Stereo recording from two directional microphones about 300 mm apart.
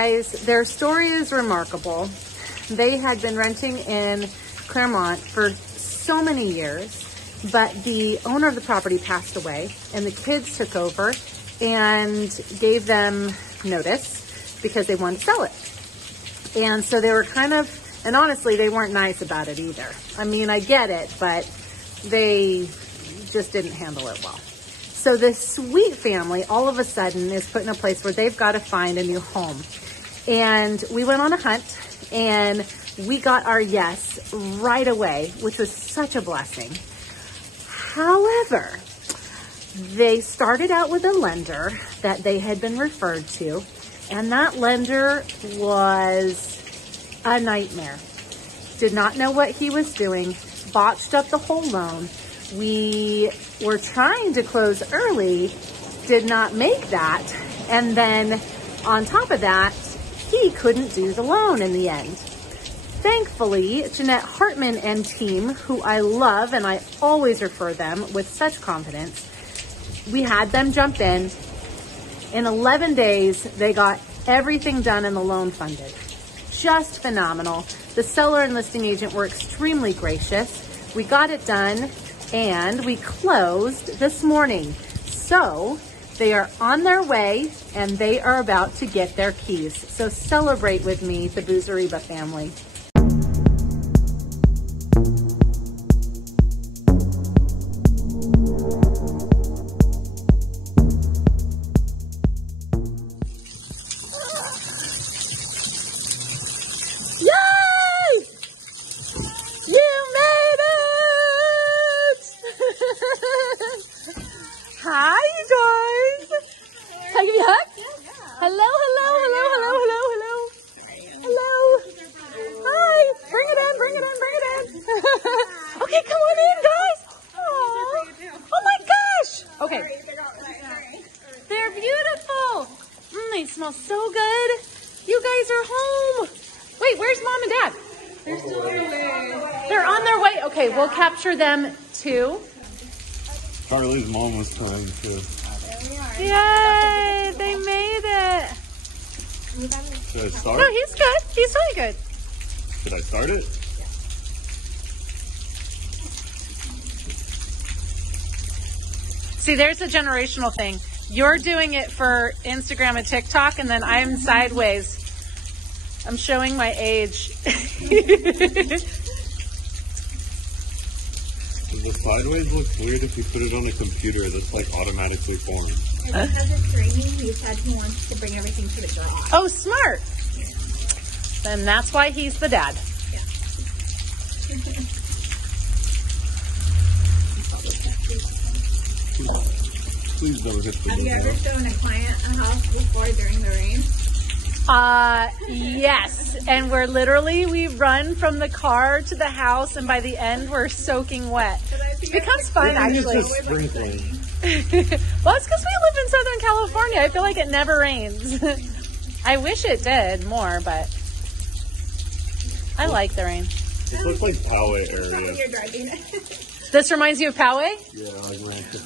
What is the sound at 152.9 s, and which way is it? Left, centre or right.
Speech, left.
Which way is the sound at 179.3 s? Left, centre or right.
Centre.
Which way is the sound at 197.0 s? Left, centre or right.
Centre.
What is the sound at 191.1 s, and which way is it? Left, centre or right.
Speech, right.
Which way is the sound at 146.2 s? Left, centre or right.
Centre.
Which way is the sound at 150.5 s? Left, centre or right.
Centre.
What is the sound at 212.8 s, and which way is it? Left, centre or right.
Speech, centre.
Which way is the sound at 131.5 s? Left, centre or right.
Centre.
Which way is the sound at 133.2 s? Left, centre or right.
Centre.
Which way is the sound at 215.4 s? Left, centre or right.
Right.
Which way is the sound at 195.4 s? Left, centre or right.
Right.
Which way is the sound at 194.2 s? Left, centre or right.
Centre.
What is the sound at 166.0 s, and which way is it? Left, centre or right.
A woman's voice, centre.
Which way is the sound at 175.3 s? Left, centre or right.
Left.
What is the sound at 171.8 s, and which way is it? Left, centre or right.
Speech, left.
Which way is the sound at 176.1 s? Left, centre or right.
Centre.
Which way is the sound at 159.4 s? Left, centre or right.
Centre.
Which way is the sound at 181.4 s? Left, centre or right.
Centre.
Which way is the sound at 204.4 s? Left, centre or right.
Centre.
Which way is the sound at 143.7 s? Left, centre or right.
Left.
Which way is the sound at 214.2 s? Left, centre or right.
Left.